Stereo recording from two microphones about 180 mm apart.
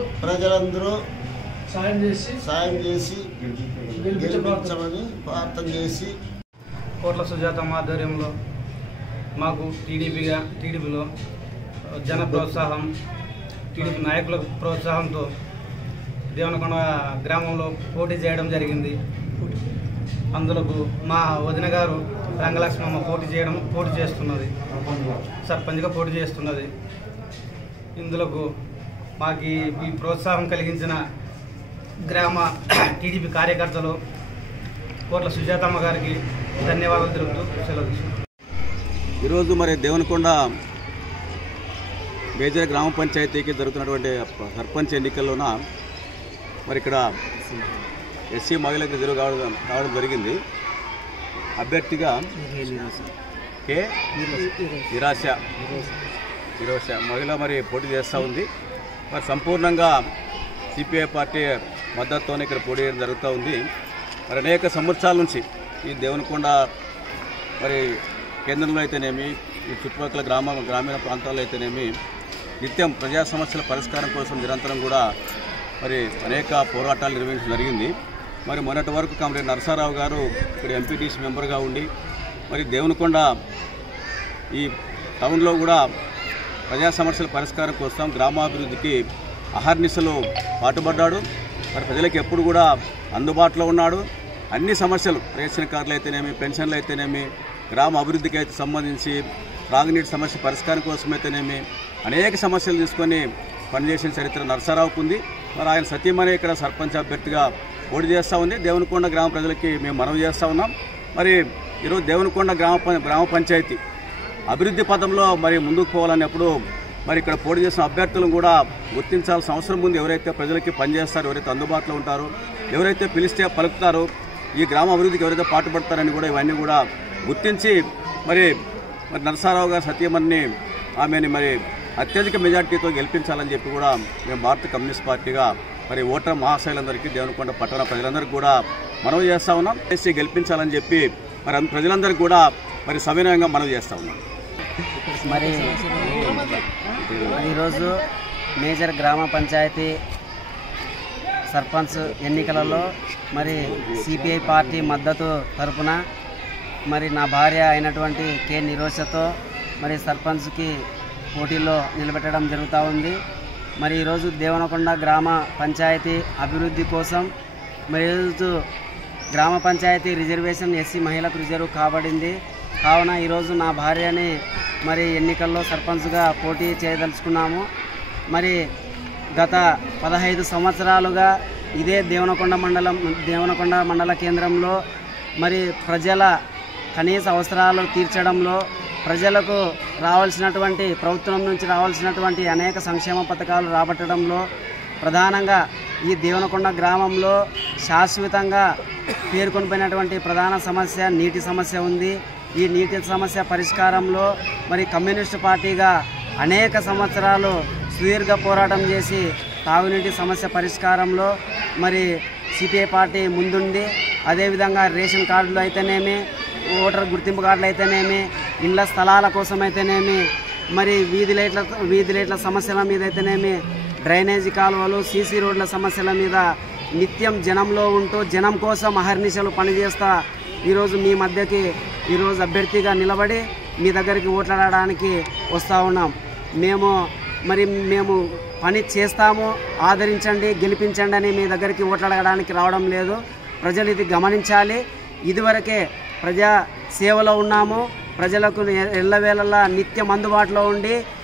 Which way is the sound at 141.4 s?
15° right (ahead or behind).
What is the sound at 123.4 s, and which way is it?
A man's voice, 20° right (ahead or behind).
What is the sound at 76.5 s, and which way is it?
A man's voice, 5° right (ahead or behind).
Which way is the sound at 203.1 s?
Centre (ahead or behind).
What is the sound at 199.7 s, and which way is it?
Speech, centre (ahead or behind).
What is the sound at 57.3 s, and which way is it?
Speech, centre (ahead or behind).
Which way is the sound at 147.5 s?
15° left (ahead or behind).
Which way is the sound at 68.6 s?
25° right (ahead or behind).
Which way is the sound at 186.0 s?
15° left (ahead or behind).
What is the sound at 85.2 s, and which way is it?
Speech, 25° right (ahead or behind).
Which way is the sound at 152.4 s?
15° right (ahead or behind).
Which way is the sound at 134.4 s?
20° right (ahead or behind).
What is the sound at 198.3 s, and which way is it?
Speech, centre (ahead or behind).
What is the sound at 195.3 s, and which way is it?
Speech, centre (ahead or behind).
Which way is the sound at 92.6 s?
20° right (ahead or behind).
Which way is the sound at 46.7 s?
20° right (ahead or behind).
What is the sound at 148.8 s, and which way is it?
Speech, 10° right (ahead or behind).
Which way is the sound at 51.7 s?
15° right (ahead or behind).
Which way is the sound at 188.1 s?
5° left (ahead or behind).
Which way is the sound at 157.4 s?
15° right (ahead or behind).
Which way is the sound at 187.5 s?
15° left (ahead or behind).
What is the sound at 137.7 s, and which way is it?
A man's voice, 20° right (ahead or behind).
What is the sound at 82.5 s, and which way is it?
Speech, 25° right (ahead or behind).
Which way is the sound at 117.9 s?
20° right (ahead or behind).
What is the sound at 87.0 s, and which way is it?
Speech, 25° right (ahead or behind).